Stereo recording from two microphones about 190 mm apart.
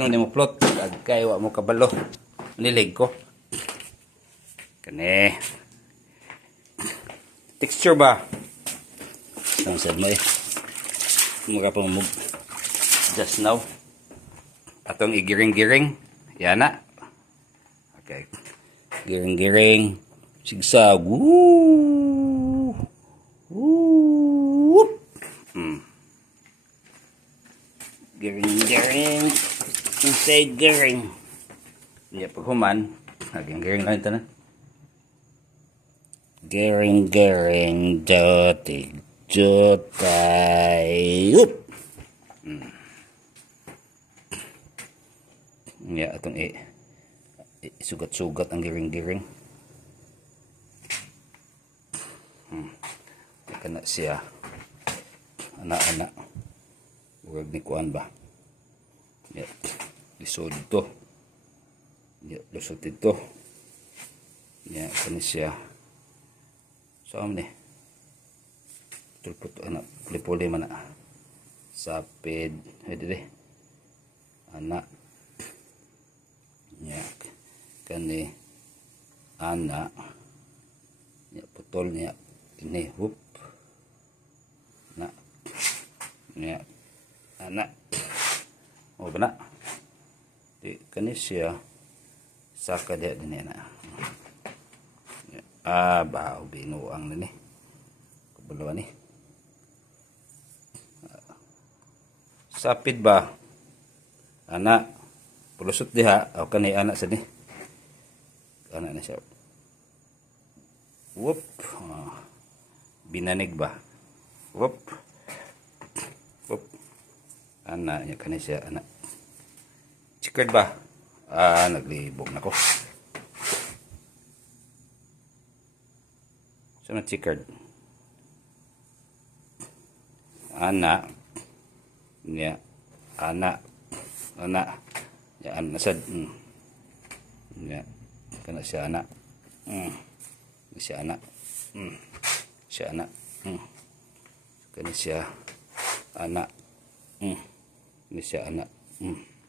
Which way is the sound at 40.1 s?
40° right (ahead or behind).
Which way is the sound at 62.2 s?
45° right (ahead or behind).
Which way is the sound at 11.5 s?
50° right (ahead or behind).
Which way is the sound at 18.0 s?
10° right (ahead or behind).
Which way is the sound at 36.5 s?
35° right (ahead or behind).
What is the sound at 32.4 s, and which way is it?
Speech, 20° right (ahead or behind).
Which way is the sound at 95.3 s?
30° right (ahead or behind).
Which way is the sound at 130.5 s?
35° right (ahead or behind).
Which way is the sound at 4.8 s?
10° right (ahead or behind).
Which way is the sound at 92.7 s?
30° right (ahead or behind).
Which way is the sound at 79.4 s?
30° right (ahead or behind).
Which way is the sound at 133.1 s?
35° right (ahead or behind).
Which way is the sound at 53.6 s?
20° right (ahead or behind).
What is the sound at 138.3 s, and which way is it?
Speech, 35° right (ahead or behind).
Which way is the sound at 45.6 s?
35° right (ahead or behind).